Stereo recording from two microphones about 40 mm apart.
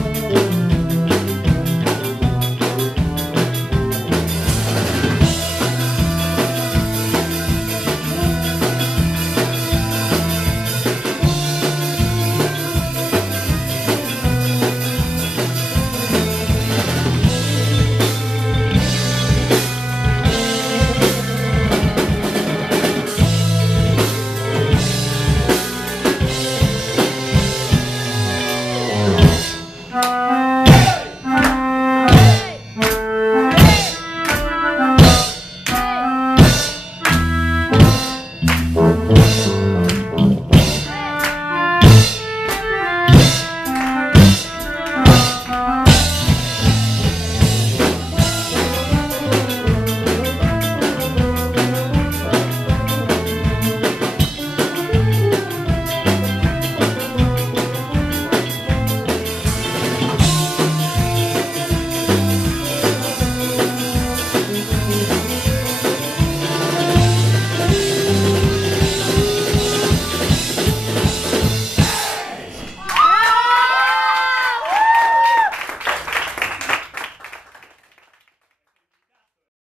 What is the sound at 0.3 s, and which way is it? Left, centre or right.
Music, centre.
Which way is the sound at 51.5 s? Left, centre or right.
Centre.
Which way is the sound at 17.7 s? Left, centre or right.
Centre.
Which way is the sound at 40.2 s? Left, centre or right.
Centre.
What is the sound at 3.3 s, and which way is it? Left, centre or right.
Music, centre.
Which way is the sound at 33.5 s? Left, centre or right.
Centre.